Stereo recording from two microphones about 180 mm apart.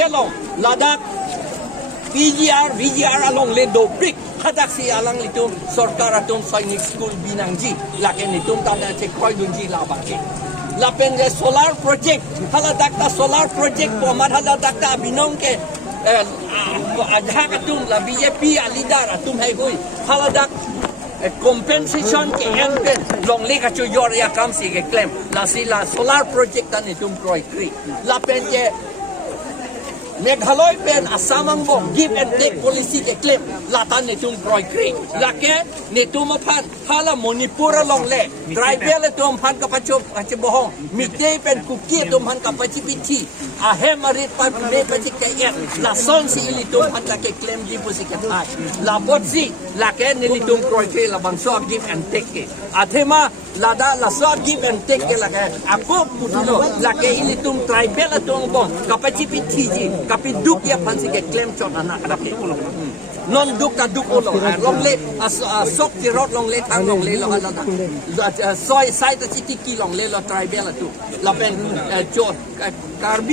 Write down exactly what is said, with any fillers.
Along Ladakh, P G R, V G R along Ledo Brick, Hadaksi alang itum Sorkar atum Sainik School Binangji, Laken itum tanda cek koi dunji labaki. Lapen je solar project, Haladakta solar project po Madhadakta Binong ke Adhak atum la B J P alidar atum hai goi. Haladak compensation ke enten long lega chu yor ya kam si ke claim la si la solar project tan itum kroi kri. Lapen je Meghaloi pen asamang bo give and take policy ke claim latan netum kroi kri lake netum phan hala Manipur long le tribal tum phan ka pacho pache bohong mite pen kuki tum phan ka pachi pichi ahe marit pa me pachi ke et la son si ilitum phan la ke claim di pusi ke thai la botzi lake nilitum kroi kri la bangso give and take ke athema lada la so give and take ke lake ako putulo lake ilitum tribal tum bo ka pachi pichi ji Tapi duk ya fansi ke claim chon anak ada pun non duk ka duk ulo long le sok ti rot long le tang long le lo ala soy sai ta chiti ki long le lo tribal tu la pen cho karbi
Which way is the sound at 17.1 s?
45° right (ahead or behind).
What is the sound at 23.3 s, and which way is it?
A man's voice, 5° right (ahead or behind).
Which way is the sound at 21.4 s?
25° right (ahead or behind).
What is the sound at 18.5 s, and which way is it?
Speech, 55° right (ahead or behind).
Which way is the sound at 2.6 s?
40° right (ahead or behind).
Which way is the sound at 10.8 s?
45° right (ahead or behind).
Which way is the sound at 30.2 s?
20° right (ahead or behind).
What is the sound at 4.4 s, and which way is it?
A man's voice, 50° right (ahead or behind).